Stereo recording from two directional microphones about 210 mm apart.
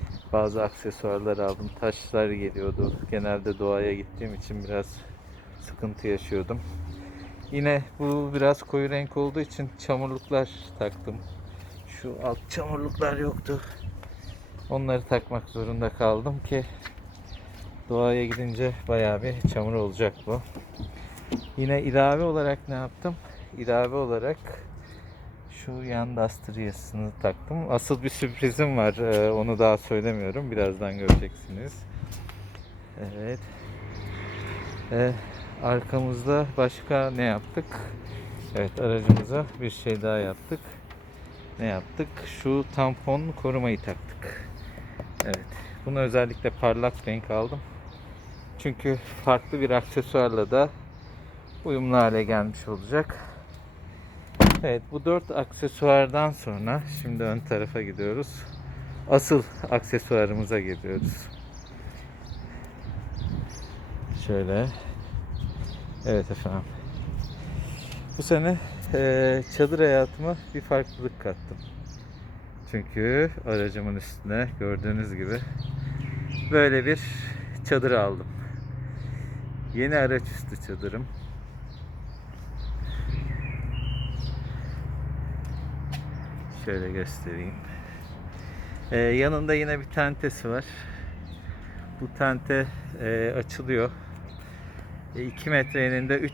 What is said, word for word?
bazı aksesuarlar aldım. Taşlar geliyordu. Genelde doğaya gittiğim için biraz sıkıntı yaşıyordum. Yine bu biraz koyu renk olduğu için çamurluklar taktım. Şu alt çamurluklar yoktu. Onları takmak zorunda kaldım ki doğaya gidince bayağı bir çamur olacak bu. Yine ilave olarak ne yaptım? İlave olarak şu yan Duster'ını taktım. Asıl bir sürprizim var. Ee, onu daha söylemiyorum. Birazdan göreceksiniz. Evet. Ee, arkamızda başka ne yaptık? Evet, aracımıza bir şey daha yaptık. Ne yaptık? Şu tampon korumayı taktık. Evet. Bunu özellikle parlak renk aldım. Çünkü farklı bir aksesuarla da uyumlu hale gelmiş olacak. Evet, bu dört aksesuardan sonra şimdi ön tarafa gidiyoruz. Asıl aksesuarımıza geliyoruz. Şöyle. Evet efendim. Bu sene e, çadır hayatıma bir farklılık kattım. Çünkü aracımın üstüne gördüğünüz gibi böyle bir çadır aldım. Yeni araç üstü çadırım. Şöyle göstereyim. Ee, yanında yine bir tentesi var. Bu tente e, açılıyor. E, iki metre eninde üç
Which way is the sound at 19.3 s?
10° left (ahead or behind).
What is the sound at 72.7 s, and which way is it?
Speech, 15° left (ahead or behind).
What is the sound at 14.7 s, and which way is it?
Speech, 5° left (ahead or behind).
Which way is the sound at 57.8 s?
15° left (ahead or behind).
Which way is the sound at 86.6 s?
5° left (ahead or behind).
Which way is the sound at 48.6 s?
5° left (ahead or behind).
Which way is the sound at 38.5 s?
10° left (ahead or behind).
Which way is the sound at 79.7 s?
15° left (ahead or behind).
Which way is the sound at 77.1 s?
10° left (ahead or behind).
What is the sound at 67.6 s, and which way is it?
Speech, 25° left (ahead or behind).